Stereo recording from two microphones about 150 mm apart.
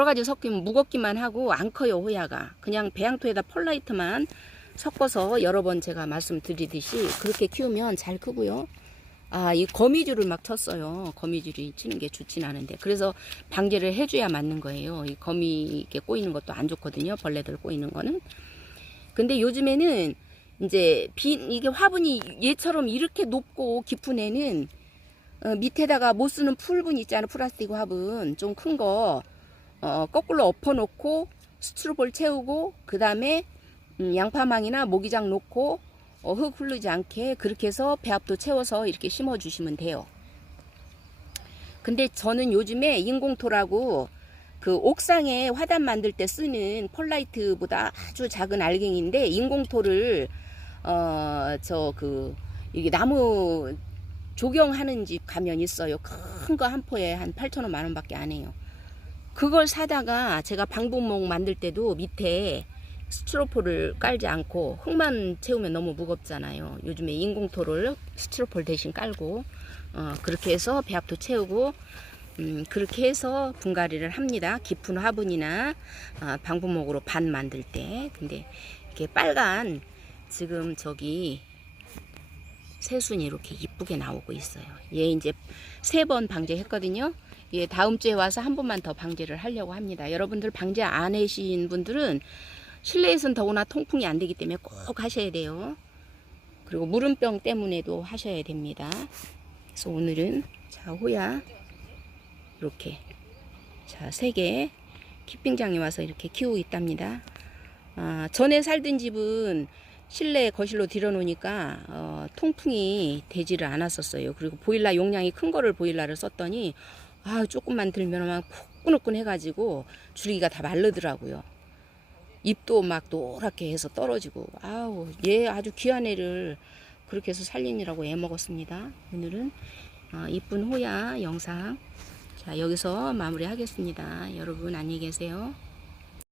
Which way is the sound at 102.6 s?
5° right (ahead or behind).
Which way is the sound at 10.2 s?
15° left (ahead or behind).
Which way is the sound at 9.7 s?
25° left (ahead or behind).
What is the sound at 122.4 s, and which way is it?
Speech, centre (ahead or behind).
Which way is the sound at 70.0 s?
Centre (ahead or behind).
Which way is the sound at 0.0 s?
5° left (ahead or behind).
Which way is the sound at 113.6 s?
5° right (ahead or behind).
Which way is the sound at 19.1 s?
10° left (ahead or behind).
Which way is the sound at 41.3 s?
15° left (ahead or behind).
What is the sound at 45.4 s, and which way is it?
Speech, 20° left (ahead or behind).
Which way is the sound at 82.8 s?
Centre (ahead or behind).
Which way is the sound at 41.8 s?
15° left (ahead or behind).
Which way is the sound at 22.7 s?
10° left (ahead or behind).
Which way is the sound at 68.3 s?
10° left (ahead or behind).